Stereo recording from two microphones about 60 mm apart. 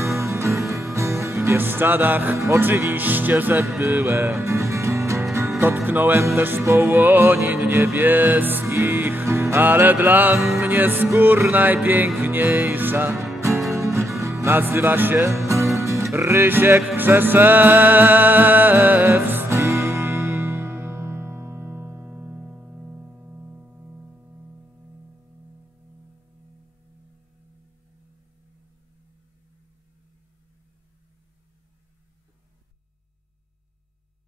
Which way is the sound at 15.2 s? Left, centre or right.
Right.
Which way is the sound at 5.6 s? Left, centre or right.
Right.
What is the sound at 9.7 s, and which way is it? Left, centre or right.
Music, right.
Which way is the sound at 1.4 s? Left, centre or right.
Right.